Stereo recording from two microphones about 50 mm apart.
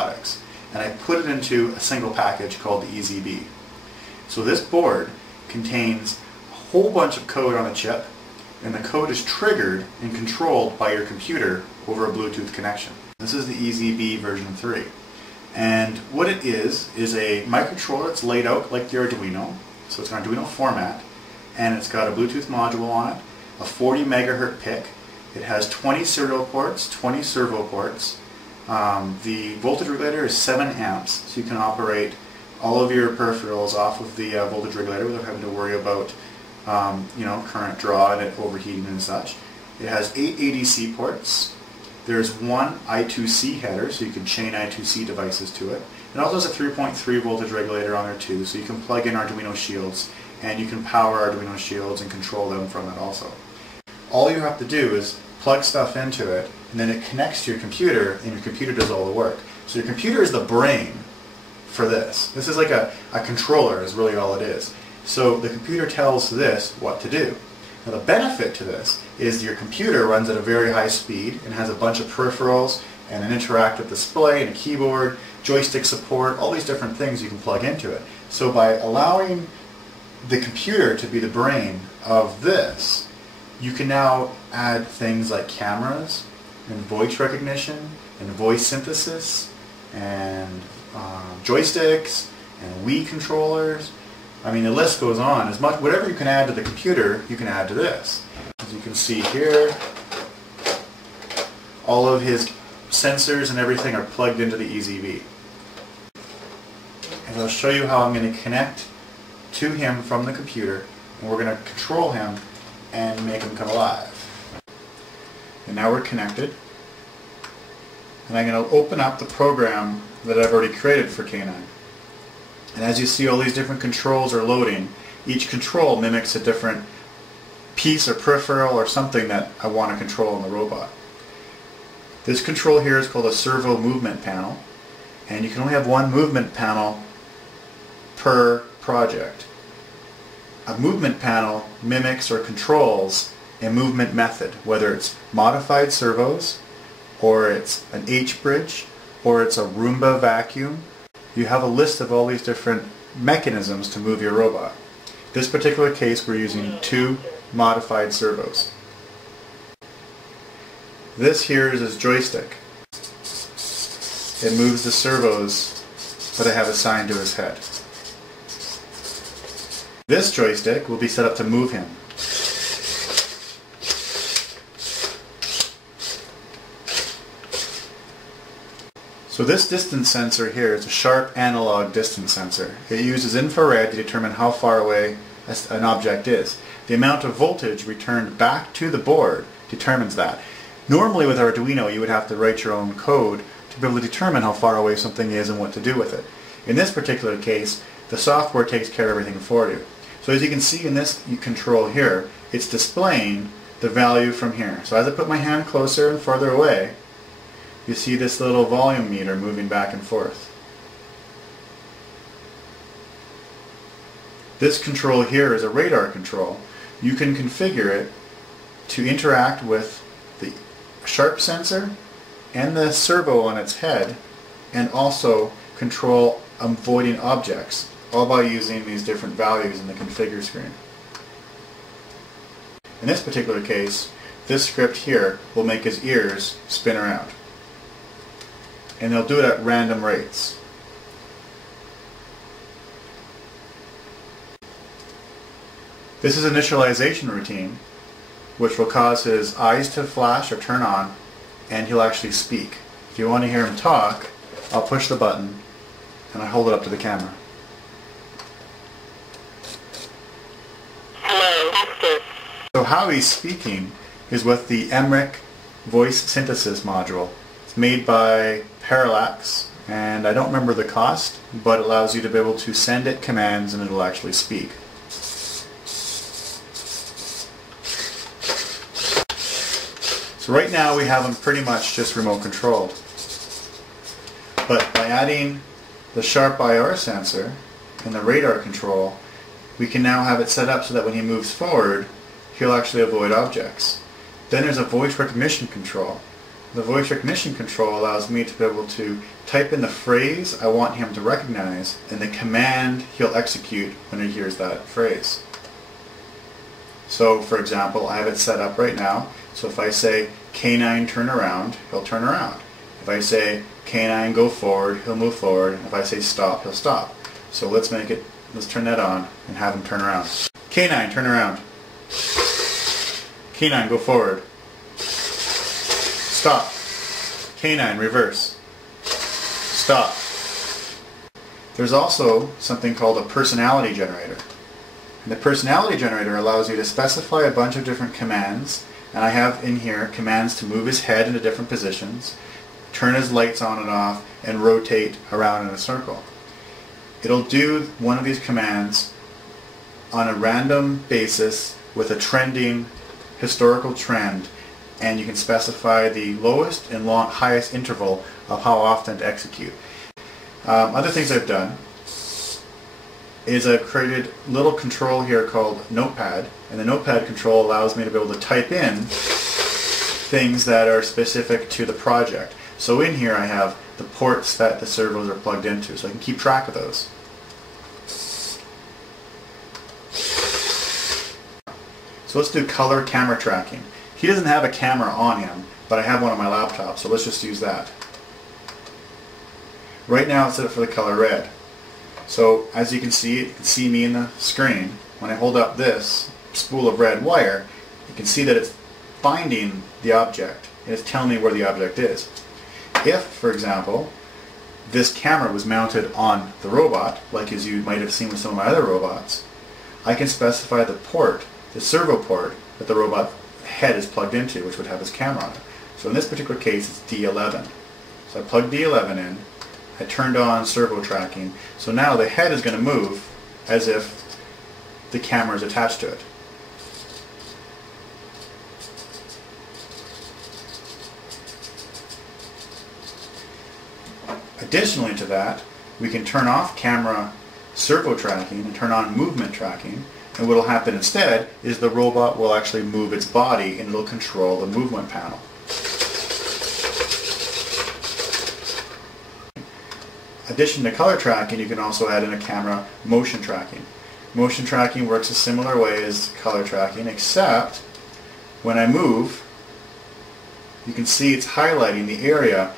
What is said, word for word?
products, and I put it into a single package called the E Z B. So this board contains a whole bunch of code on a chip, and the code is triggered and controlled by your computer over a Bluetooth connection. This is the E Z B version three. And what it is, is a microcontroller that's laid out like the Arduino. So it's an Arduino format, and it's got a Bluetooth module on it, a forty megahertz PIC. It has twenty serial ports, twenty servo ports. Um, the voltage regulator is seven amps, so you can operate all of your peripherals off of the uh, voltage regulator without having to worry about um, you know, current draw and it overheating and such. It has eight A D C ports. There's one I two C header, so you can chain I two C devices to it. It also has a three point three voltage regulator on there too, so you can plug in Arduino shields and you can power Arduino shields and control them from it also. All you have to do is plug stuff into it, and then it connects to your computer, and your computer does all the work. So your computer is the brain for this. This is like a, a controller is really all it is. So the computer tells this what to do. Now the benefit to this is your computer runs at a very high speed and has a bunch of peripherals and an interactive display and a keyboard, joystick support, all these different things you can plug into it. So by allowing the computer to be the brain of this, you can now add things like cameras and voice recognition and voice synthesis and uh, joysticks and Wii controllers. I mean, the list goes on. As much, whatever you can add to the computer, you can add to this. As you can see here, all of his sensors and everything are plugged into the E Z B. And I'll show you how I'm going to connect to him from the computer, and we're going to control him and make him come alive. And now we're connected, and I'm going to open up the program that I've already created for K nine. And as you see, all these different controls are loading. Each control mimics a different piece or peripheral or something that I want to control in the robot. This control here is called a servo movement panel, and you can only have one movement panel per project. A movement panel mimics or controls a movement method, whether it's modified servos, or it's an H-bridge, or it's a Roomba vacuum. You have a list of all these different mechanisms to move your robot. In this particular case, we're using two modified servos. This here is his joystick. It moves the servos that I have assigned to his head. This joystick will be set up to move him. So this distance sensor here is a sharp analog distance sensor. It uses infrared to determine how far away an object is. The amount of voltage returned back to the board determines that. Normally with Arduino you would have to write your own code to be able to determine how far away something is and what to do with it. In this particular case, the software takes care of everything for you. So as you can see in this control here, it's displaying the value from here. So as I put my hand closer and farther away, you see this little volume meter moving back and forth. This control here is a radar control. You can configure it to interact with the sharp sensor and the servo on its head, and also control avoiding objects, all by using these different values in the configure screen. In this particular case, this script here will make his ears spin around. And they'll do it at random rates. This is initialization routine, which will cause his eyes to flash or turn on, and he'll actually speak. If you want to hear him talk, I'll push the button and I hold it up to the camera. Hello, Hector. So how he's speaking is with the Emric voice synthesis module. It's made by Parallax, and I don't remember the cost, but it allows you to be able to send it commands and it'll actually speak. So right now we have him pretty much just remote controlled. But by adding the Sharp I R sensor and the radar control, we can now have it set up so that when he moves forward, he'll actually avoid objects. Then there's a voice recognition control. The voice recognition control allows me to be able to type in the phrase I want him to recognize and the command he'll execute when he hears that phrase. So for example, I have it set up right now, so if I say canine turn around, he'll turn around. If I say canine go forward, he'll move forward. If I say stop, he'll stop. So let's make it, let's turn that on and have him turn around. Canine turn around. Canine go forward. Stop. Canine reverse. Stop. There's also something called a personality generator. And the personality generator allows you to specify a bunch of different commands, and I have in here commands to move his head into different positions, turn his lights on and off, and rotate around in a circle. It'll do one of these commands on a random basis with a trending historical trend, and you can specify the lowest and long, highest interval of how often to execute. Um, other things I've done is I've created a little control here called Notepad, and the Notepad control allows me to be able to type in things that are specific to the project. So in here I have the ports that the servos are plugged into, so I can keep track of those. So let's do color camera tracking. He doesn't have a camera on him, but I have one on my laptop, so let's just use that. Right now it's set up for the color red. So as you can see, you can see me in the screen. When I hold up this spool of red wire, you can see that it's finding the object, and it's telling me where the object is. If, for example, this camera was mounted on the robot, like as you might have seen with some of my other robots, I can specify the port, the servo port, that the robot head is plugged into, which would have his camera on it. So in this particular case, it's D eleven. So I plug D eleven in, I turned on servo tracking, so now the head is going to move as if the camera is attached to it. Additionally to that, we can turn off camera servo tracking and turn on movement tracking, and what will happen instead is the robot will actually move its body and it will control the movement panel. In addition to color tracking, you can also add in a camera motion tracking. Motion tracking works a similar way as color tracking, except when I move, you can see it's highlighting the area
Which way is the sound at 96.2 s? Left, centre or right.
Centre.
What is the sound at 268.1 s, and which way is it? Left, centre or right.
Speech, centre.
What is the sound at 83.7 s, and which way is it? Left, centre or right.
Speech, centre.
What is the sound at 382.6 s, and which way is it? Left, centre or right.
Speech, centre.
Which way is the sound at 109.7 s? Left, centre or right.
Centre.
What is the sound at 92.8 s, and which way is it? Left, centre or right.
Speech, centre.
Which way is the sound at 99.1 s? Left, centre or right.
Centre.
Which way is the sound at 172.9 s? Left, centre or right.
Centre.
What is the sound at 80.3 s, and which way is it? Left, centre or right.
A man's voice, centre.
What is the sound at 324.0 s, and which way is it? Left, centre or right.
Speech, centre.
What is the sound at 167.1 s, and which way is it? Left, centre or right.
Speech, centre.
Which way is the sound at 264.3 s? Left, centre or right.
Centre.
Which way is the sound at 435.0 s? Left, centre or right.
Centre.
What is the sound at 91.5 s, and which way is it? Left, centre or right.
Speech, centre.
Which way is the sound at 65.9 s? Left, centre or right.
Centre.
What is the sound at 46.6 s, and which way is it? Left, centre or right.
Speech, centre.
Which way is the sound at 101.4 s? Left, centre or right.
Centre.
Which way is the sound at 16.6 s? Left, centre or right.
Right.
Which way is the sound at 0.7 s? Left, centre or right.
Centre.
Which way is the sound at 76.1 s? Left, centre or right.
Centre.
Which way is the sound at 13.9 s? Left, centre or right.
Centre.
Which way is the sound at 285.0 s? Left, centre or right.
Centre.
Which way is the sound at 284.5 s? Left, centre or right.
Centre.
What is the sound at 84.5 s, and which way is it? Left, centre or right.
Speech, centre.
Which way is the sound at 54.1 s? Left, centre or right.
Centre.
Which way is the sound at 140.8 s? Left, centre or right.
Centre.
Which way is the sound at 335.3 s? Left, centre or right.
Centre.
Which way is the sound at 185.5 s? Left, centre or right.
Centre.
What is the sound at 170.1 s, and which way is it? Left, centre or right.
Speech, centre.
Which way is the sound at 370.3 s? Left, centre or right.
Centre.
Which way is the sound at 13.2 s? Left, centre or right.
Right.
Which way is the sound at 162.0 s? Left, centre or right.
Centre.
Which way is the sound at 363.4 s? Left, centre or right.
Centre.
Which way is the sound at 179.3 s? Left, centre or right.
Centre.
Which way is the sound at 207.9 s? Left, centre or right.
Centre.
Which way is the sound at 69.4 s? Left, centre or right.
Centre.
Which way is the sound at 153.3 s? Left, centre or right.
Centre.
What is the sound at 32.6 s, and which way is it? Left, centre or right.
Speech, centre.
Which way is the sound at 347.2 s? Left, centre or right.
Centre.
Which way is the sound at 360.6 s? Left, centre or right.
Centre.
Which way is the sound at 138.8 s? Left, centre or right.
Centre.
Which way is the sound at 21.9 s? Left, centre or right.
Centre.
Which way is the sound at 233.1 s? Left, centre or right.
Centre.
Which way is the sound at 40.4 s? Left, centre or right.
Centre.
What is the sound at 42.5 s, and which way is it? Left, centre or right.
Speech, centre.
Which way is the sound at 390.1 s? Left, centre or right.
Centre.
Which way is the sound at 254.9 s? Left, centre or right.
Centre.